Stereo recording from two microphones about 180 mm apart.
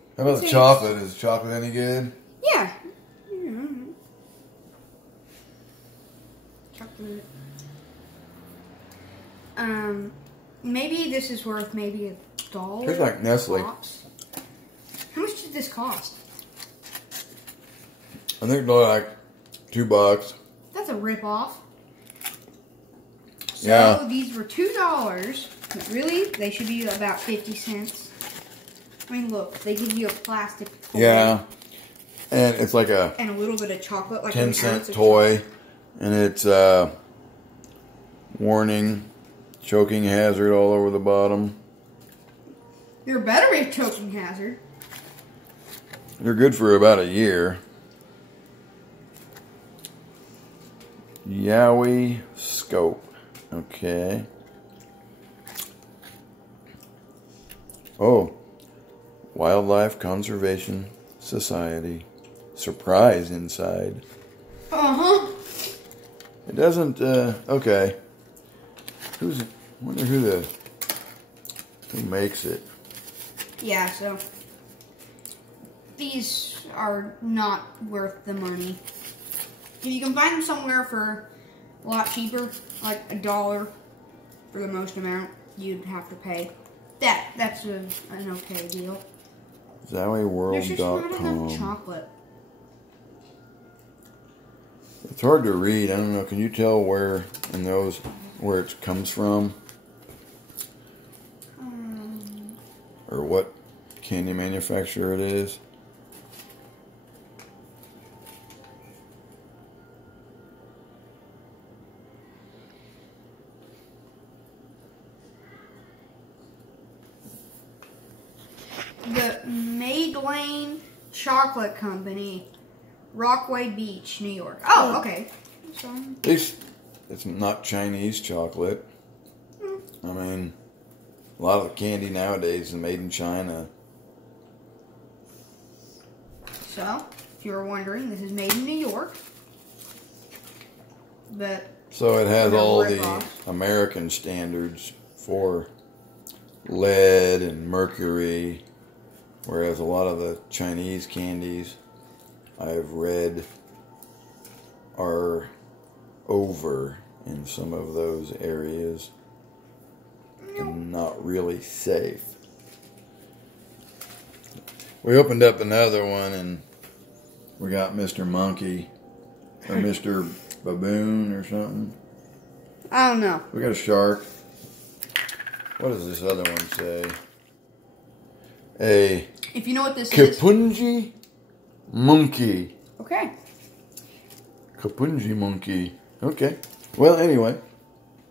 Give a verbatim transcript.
How about the chocolate? Is chocolate any good? Yeah. yeah. Chocolate. Um, maybe this is worth maybe a dollar. Tastes like Nestle. Pops. How much did this cost? I think they're like two bucks. That's a rip-off. So yeah. These were two dollars, but really they should be about fifty cents. I mean, look, they give you a plastic toy. Yeah, and it's like a and a little bit of chocolate, like ten cent toy, chocolate. And it's uh, warning, choking hazard all over the bottom. There better be a choking hazard. They're good for about a year. Yowie Scope. Okay. Oh. Wildlife Conservation Society. Surprise inside. Uh-huh. It doesn't, uh, okay. Who's, I wonder who the, who makes it. Yeah, so. These are not worth the money. If you can find them somewhere for a lot cheaper, like a dollar for the most amount, you'd have to pay. That that's a, an okay deal. Zowie World dot com. There's just not enough chocolate. It's hard to read. I don't know. Can you tell where in those where it comes from, um, or what candy manufacturer it is? The Madelane Chocolate Company, Rockaway Beach, New York. Oh, okay. So, it's, it's not Chinese chocolate. Hmm. I mean, a lot of the candy nowadays is made in China. So, if you were wondering, this is made in New York. But so it has all the off. American standards for lead and mercury. Whereas a lot of the Chinese candies I've read are over in some of those areas and not really safe. We opened up another one and we got Mister Monkey or Mister Baboon or something. I don't know. We got a shark. What does this other one say? A if you know what this Kapunji is. Monkey. Okay. Kapunji Monkey. Okay. Well, anyway.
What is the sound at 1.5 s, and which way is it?
A woman's voice, 15° left (ahead or behind).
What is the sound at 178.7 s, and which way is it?
Speech, 40° left (ahead or behind).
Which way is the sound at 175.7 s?
30° left (ahead or behind).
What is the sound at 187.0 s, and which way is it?
Speech, 15° left (ahead or behind).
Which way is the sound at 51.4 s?
10° right (ahead or behind).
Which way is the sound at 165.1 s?
40° left (ahead or behind).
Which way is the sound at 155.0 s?
25° left (ahead or behind).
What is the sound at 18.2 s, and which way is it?
Speech, 25° left (ahead or behind).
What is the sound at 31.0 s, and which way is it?
Speech, 25° left (ahead or behind).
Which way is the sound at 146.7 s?
30° left (ahead or behind).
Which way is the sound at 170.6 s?
40° left (ahead or behind).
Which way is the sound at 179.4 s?
25° left (ahead or behind).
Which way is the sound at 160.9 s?
25° left (ahead or behind).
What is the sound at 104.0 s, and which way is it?
Speech, 30° left (ahead or behind).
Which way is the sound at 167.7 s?
40° left (ahead or behind).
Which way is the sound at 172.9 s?
65° left (ahead or behind).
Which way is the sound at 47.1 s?
5° right (ahead or behind).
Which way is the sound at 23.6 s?
25° left (ahead or behind).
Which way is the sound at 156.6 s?
35° left (ahead or behind).